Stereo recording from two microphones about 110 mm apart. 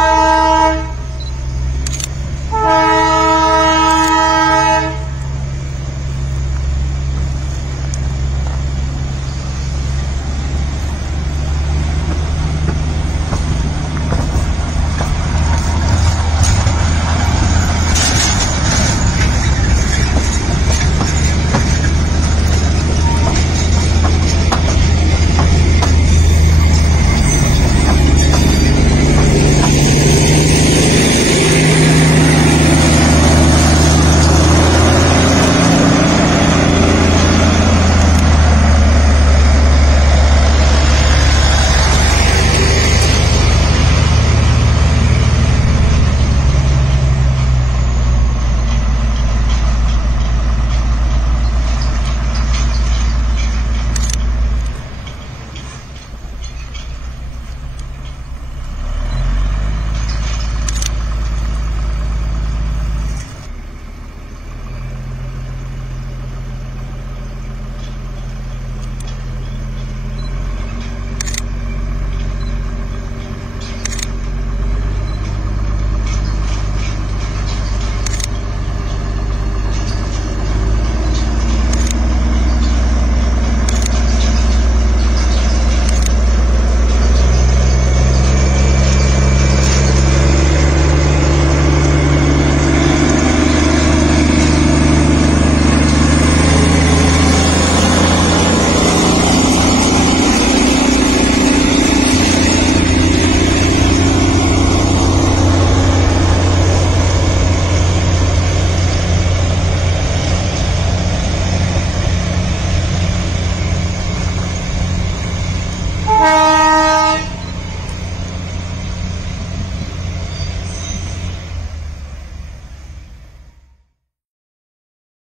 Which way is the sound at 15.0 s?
Centre (ahead or behind).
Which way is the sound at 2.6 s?
20° left (ahead or behind).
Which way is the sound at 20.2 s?
Centre (ahead or behind).